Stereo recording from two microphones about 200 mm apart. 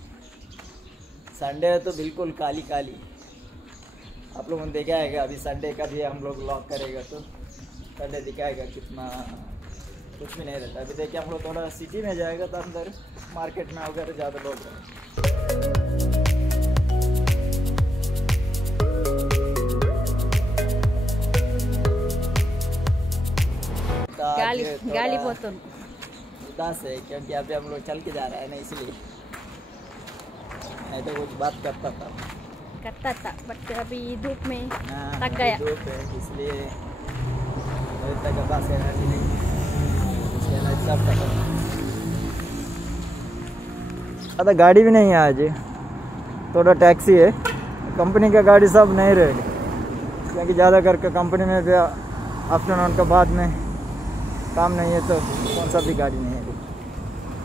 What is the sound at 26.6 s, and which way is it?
Speech, 10° right (ahead or behind).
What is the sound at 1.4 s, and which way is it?
Speech, 15° right (ahead or behind).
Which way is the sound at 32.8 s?
10° left (ahead or behind).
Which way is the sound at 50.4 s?
15° right (ahead or behind).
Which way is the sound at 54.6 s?
15° right (ahead or behind).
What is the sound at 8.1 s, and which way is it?
Speech, 15° right (ahead or behind).